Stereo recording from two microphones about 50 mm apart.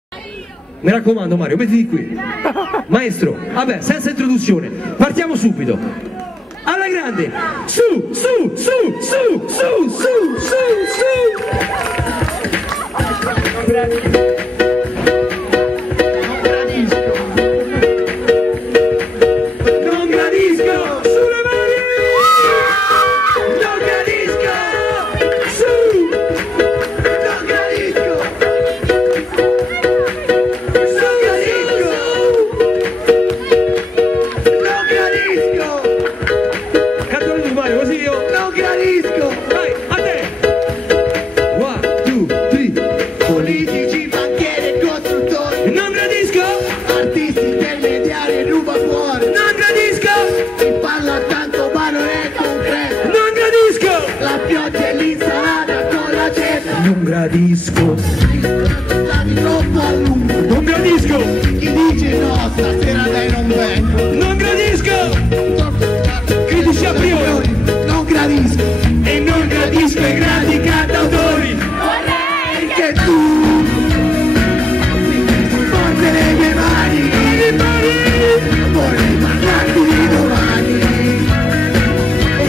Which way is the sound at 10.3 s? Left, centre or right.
Left.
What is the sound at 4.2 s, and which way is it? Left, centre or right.
A man's voice, left.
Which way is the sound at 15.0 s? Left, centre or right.
Left.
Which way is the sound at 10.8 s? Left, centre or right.
Centre.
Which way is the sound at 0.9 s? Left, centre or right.
Centre.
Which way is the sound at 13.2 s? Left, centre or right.
Left.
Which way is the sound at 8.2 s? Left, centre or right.
Centre.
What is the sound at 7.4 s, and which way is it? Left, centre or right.
A man's voice, left.